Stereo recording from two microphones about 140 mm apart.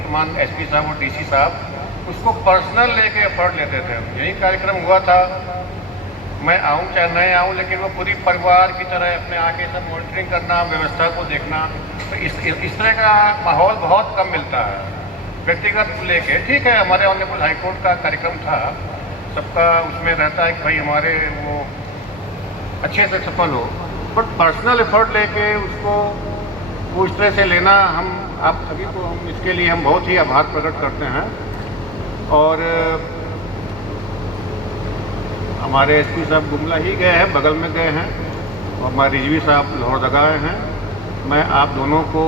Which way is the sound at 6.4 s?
55° left (ahead or behind).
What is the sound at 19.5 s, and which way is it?
A man's voice, 65° left (ahead or behind).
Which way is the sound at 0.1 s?
60° left (ahead or behind).